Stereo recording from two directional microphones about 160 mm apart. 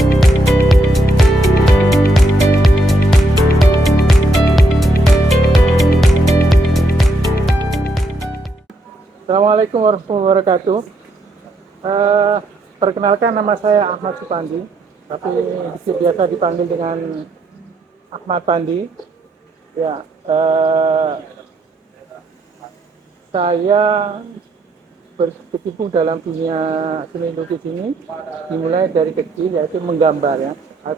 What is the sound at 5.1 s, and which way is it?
Music, centre (ahead or behind).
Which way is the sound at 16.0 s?
40° right (ahead or behind).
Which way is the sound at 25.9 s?
40° right (ahead or behind).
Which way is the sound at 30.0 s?
45° right (ahead or behind).